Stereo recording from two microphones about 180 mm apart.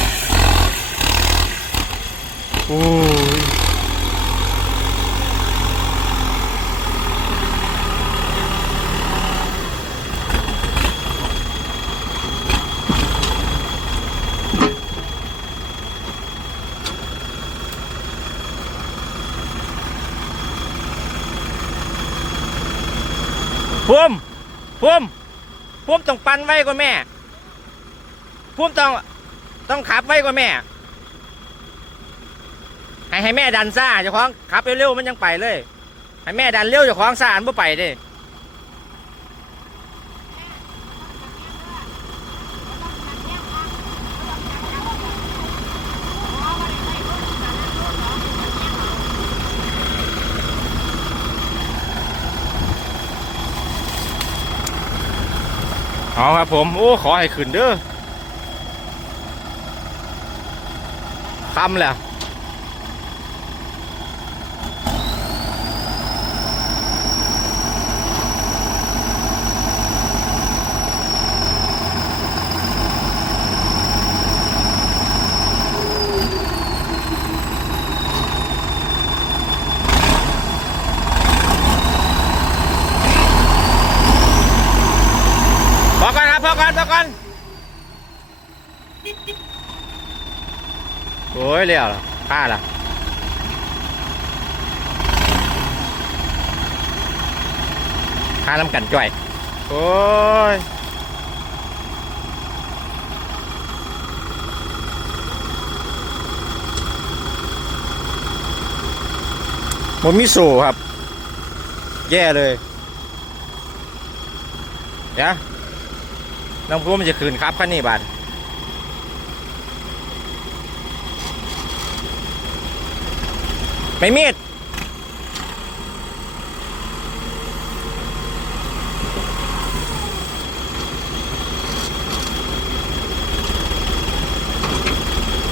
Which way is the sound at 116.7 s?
10° right (ahead or behind).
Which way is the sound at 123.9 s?
10° right (ahead or behind).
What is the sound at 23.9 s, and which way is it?
Speech, 10° right (ahead or behind).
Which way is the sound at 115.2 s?
15° right (ahead or behind).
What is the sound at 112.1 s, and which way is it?
Speech, 15° right (ahead or behind).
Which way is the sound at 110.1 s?
20° right (ahead or behind).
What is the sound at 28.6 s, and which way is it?
Speech, 10° right (ahead or behind).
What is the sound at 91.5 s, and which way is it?
Speech, centre (ahead or behind).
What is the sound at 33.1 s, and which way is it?
Speech, 5° right (ahead or behind).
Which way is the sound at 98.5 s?
5° right (ahead or behind).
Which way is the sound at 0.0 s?
10° right (ahead or behind).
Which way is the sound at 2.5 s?
10° right (ahead or behind).